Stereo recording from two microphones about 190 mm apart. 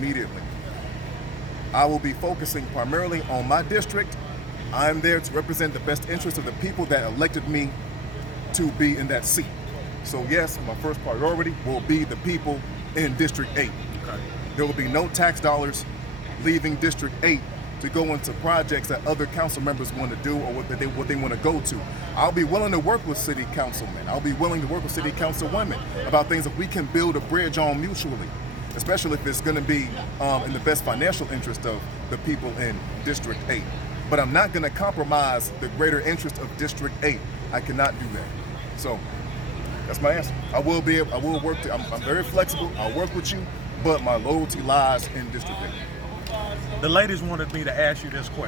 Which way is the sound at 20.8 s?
20° left (ahead or behind).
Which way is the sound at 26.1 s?
20° left (ahead or behind).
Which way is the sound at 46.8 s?
15° right (ahead or behind).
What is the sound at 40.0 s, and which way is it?
Speech, 15° left (ahead or behind).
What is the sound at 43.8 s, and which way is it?
Speech, 20° left (ahead or behind).